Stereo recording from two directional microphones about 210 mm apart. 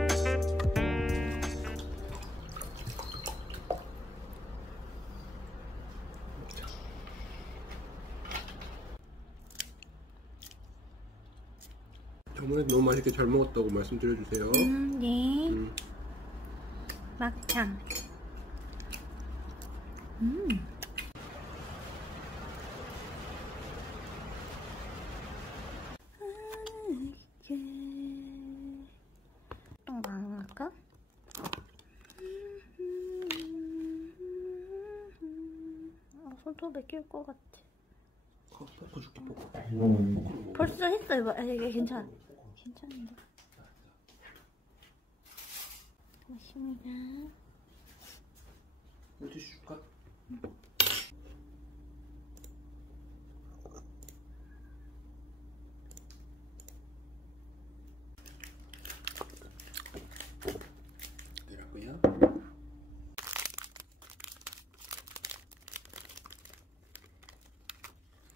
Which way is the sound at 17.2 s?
10° right (ahead or behind).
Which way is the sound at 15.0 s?
5° right (ahead or behind).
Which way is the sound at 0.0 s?
Centre (ahead or behind).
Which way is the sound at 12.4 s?
60° right (ahead or behind).